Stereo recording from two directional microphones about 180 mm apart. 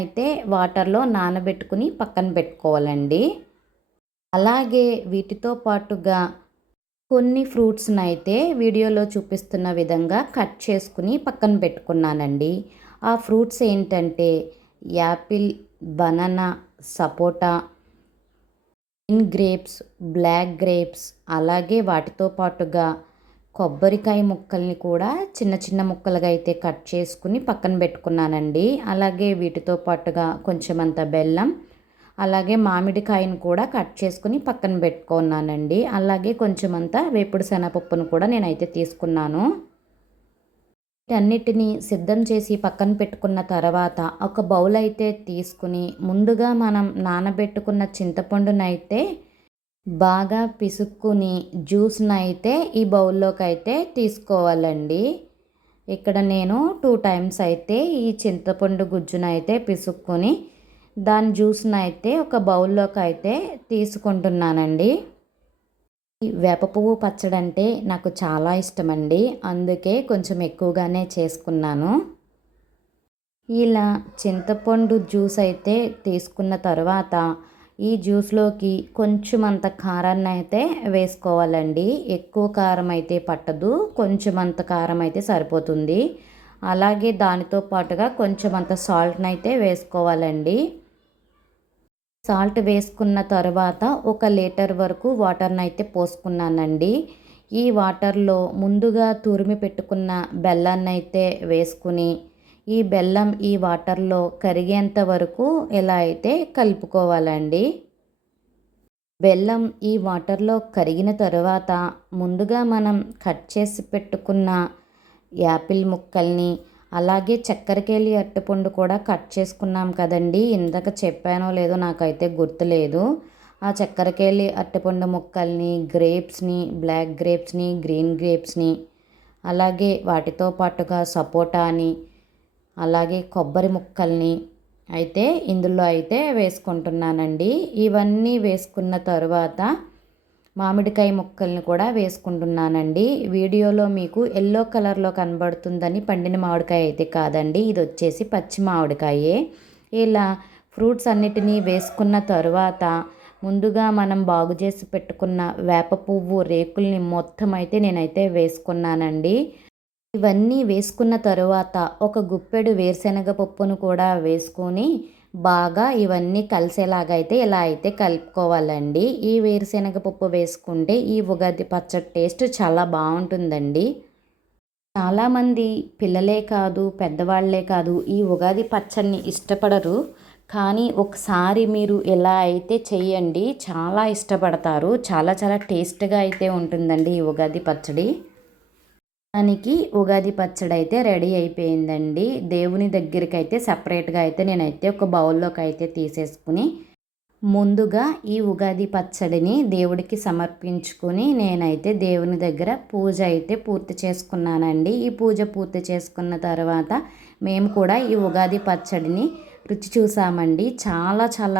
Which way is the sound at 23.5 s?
20° right (ahead or behind).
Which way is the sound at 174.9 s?
15° right (ahead or behind).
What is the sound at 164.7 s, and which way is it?
A woman's voice, 10° right (ahead or behind).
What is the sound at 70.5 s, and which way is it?
A woman's voice, 20° right (ahead or behind).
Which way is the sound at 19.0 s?
20° right (ahead or behind).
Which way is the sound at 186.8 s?
15° right (ahead or behind).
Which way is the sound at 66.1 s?
20° right (ahead or behind).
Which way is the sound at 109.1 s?
20° right (ahead or behind).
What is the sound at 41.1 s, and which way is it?
A woman's voice, 15° right (ahead or behind).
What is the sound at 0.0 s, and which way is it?
A woman's voice, 15° right (ahead or behind).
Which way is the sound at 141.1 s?
15° right (ahead or behind).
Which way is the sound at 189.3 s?
20° right (ahead or behind).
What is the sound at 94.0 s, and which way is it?
A woman's voice, 15° right (ahead or behind).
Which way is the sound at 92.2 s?
15° right (ahead or behind).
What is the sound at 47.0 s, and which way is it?
A woman's voice, 15° right (ahead or behind).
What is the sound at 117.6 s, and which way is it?
A woman's voice, 20° right (ahead or behind).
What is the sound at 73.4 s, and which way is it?
A woman's voice, 15° right (ahead or behind).